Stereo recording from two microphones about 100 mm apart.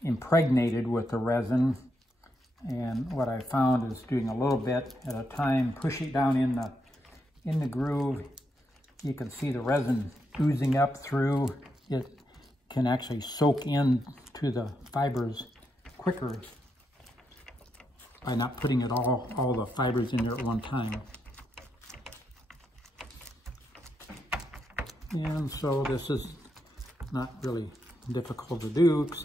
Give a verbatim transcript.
impregnated with the resin. And what I found is doing a little bit at a time, push it down in the, in the groove. You can see the resin oozing up through. It can actually soak in to the fibers quicker by not putting it all, all the fibers in there at one time. And so this is not really difficult to do,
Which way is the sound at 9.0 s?
35° left (ahead or behind).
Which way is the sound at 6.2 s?
5° left (ahead or behind).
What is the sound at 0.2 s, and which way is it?
Speech, 35° left (ahead or behind).